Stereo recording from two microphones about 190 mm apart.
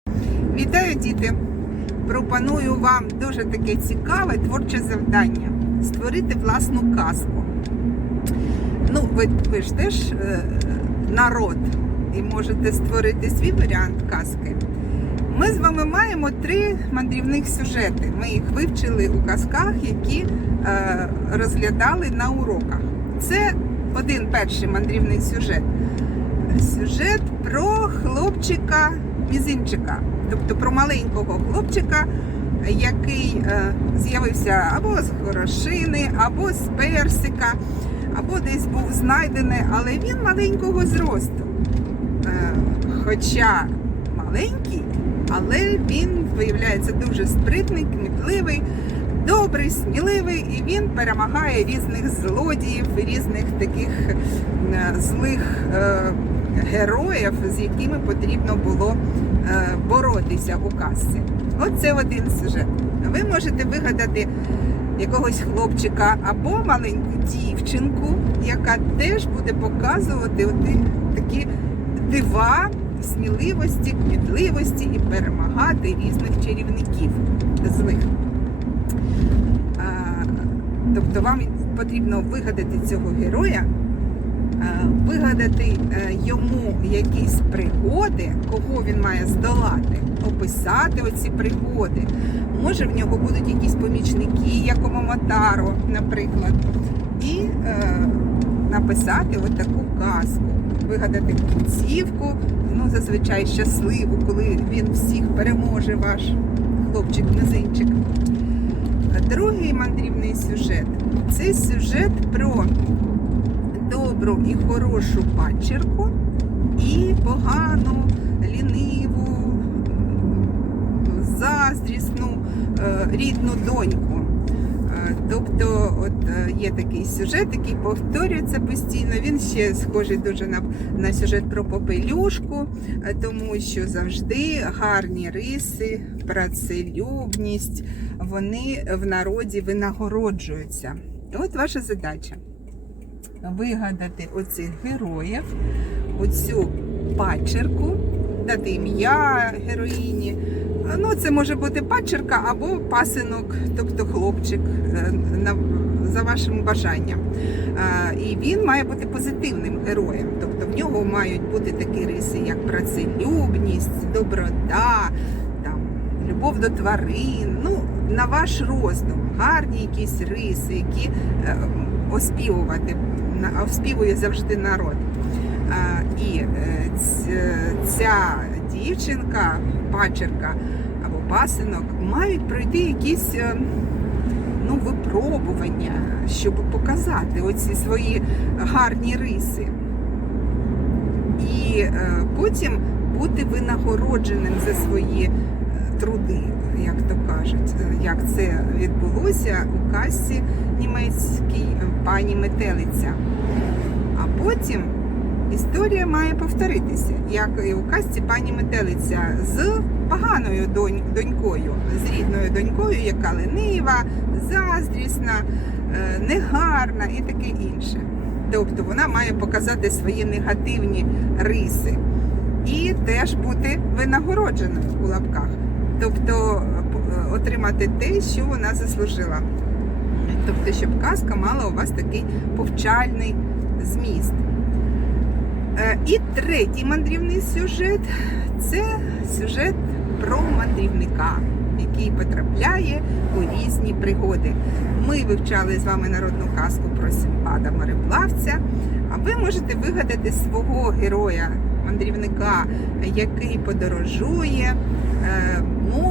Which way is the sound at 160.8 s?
15° right (ahead or behind).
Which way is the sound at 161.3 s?
Centre (ahead or behind).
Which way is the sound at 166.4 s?
Centre (ahead or behind).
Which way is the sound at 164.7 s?
Centre (ahead or behind).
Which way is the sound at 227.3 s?
Centre (ahead or behind).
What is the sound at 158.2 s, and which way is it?
Speech, 5° left (ahead or behind).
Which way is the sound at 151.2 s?
5° left (ahead or behind).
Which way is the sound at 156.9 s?
Centre (ahead or behind).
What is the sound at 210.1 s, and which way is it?
Speech, centre (ahead or behind).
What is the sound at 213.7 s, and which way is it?
Speech, centre (ahead or behind).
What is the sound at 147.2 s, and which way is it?
Speech, 5° left (ahead or behind).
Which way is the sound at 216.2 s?
Centre (ahead or behind).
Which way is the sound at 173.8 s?
Centre (ahead or behind).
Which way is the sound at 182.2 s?
5° left (ahead or behind).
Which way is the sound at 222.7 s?
Centre (ahead or behind).